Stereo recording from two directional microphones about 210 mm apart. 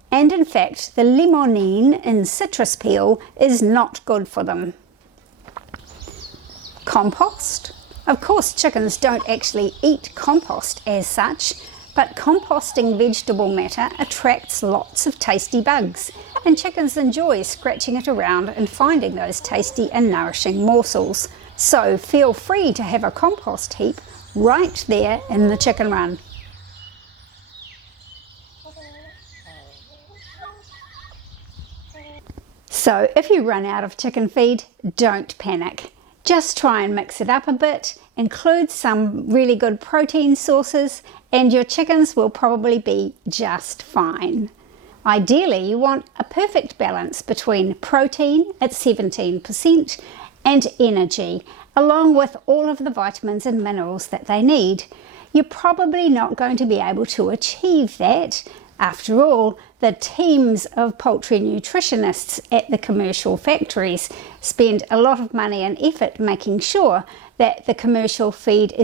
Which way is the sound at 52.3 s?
25° right (ahead or behind).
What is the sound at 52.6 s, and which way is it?
Speech, 10° right (ahead or behind).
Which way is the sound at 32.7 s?
5° right (ahead or behind).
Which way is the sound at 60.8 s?
20° right (ahead or behind).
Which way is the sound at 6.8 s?
20° right (ahead or behind).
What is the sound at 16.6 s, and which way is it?
A woman's voice, 15° right (ahead or behind).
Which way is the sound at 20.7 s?
30° right (ahead or behind).